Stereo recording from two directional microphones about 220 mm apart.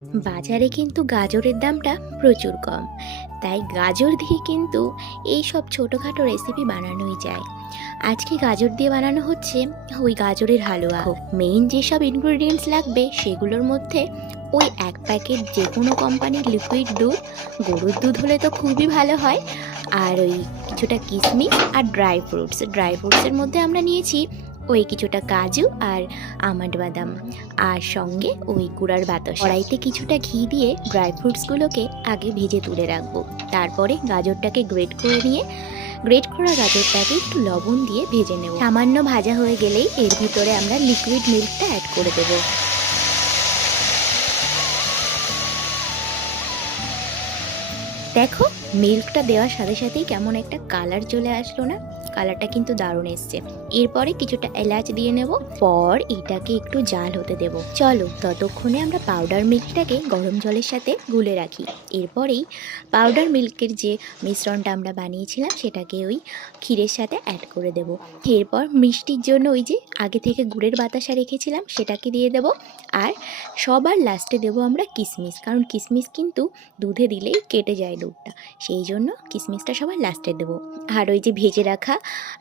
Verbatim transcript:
বাজারে কিন্তু গাজরের দামটা প্রচুর কম, তাই গাজর দিয়ে কিন্তু এই সব ছোটোখাটো রেসিপি বানানোই যায়। আজকে গাজর দিয়ে বানানো হচ্ছে ওই গাজরের হালুয়া। মেইন যেসব ইনগ্রিডিয়েন্টস লাগবে সেগুলোর মধ্যে ওই এক প্যাকেট যে কোনো কোম্পানির লিকুইড দুধ, গরুর দুধ হলে তো খুবই ভালো হয়, আর ওই কিছুটা কিশমিশ আর ড্রাই ফ্রুটস। ড্রাই ফ্রুটসের মধ্যে আমরা নিয়েছি ওই কিছুটা কাজু আর আমন্ড বাদাম, আর সঙ্গে ওই গুঁড়ার বাতাস। কড়াইতে কিছুটা ঘি দিয়ে ড্রাই ফ্রুটসগুলোকে আগে ভেজে তুলে রাখবো। তারপরে গাজরটাকে গ্রেট করে নিয়ে গ্রেট করা গাজরটাকে একটু লবণ দিয়ে ভেজে নেব। সামান্য ভাজা হয়ে গেলেই এর ভিতরে আমরা লিকুইড মিল্কটা অ্যাড করে দেবো। দেখো মিল্কটা দেওয়ার সাথে সাথেই কেমন একটা কালার চলে আসলো না? কালারটা কিন্তু দারুণ এসছে। এরপরে কিছুটা এলাচ দিয়ে নেব, পর এটাকে একটু জাল হতে দেব। চলো ততক্ষণে আমরা পাউডার মিল্কটাকে গরম জলের সাথে গুলে রাখি। এরপরেই পাউডার মিল্কের যে মিশ্রণটা আমরা বানিয়েছিলাম সেটাকে ওই ক্ষীরের সাথে অ্যাড করে দেব। এরপর মিষ্টির জন্য ওই যে আগে থেকে গুড়ের বাতাসা রেখেছিলাম সেটাকে দিয়ে দেব, আর সবার লাস্টে দেব আমরা কিশমিশ, কারণ কিশমিশ কিন্তু দুধে দিলেই কেটে যায় দুধটা, সেই জন্য কিশমিশটা সবার লাস্টে দেবো। আর ওই যে ভেজে রাখা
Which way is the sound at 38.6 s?
50° right (ahead or behind).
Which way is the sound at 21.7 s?
45° right (ahead or behind).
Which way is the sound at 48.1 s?
45° right (ahead or behind).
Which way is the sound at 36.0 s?
50° right (ahead or behind).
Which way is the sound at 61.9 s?
40° right (ahead or behind).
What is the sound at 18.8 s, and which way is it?
Speech, 45° right (ahead or behind).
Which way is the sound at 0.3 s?
45° right (ahead or behind).